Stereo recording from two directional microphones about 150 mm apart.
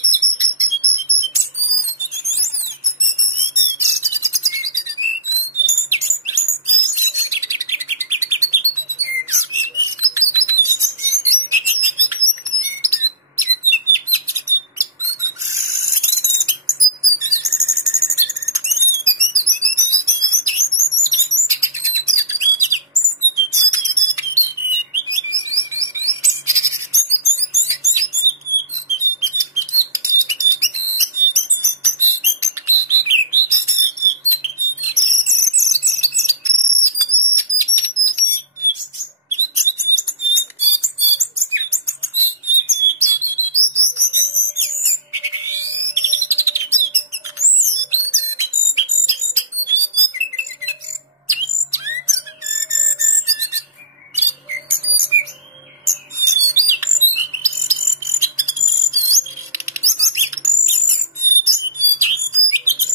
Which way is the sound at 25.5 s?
20° right (ahead or behind).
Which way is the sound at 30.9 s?
20° right (ahead or behind).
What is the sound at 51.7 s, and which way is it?
Music, 20° right (ahead or behind).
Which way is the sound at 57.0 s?
20° right (ahead or behind).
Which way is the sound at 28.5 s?
20° right (ahead or behind).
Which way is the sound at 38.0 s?
20° right (ahead or behind).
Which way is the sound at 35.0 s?
20° right (ahead or behind).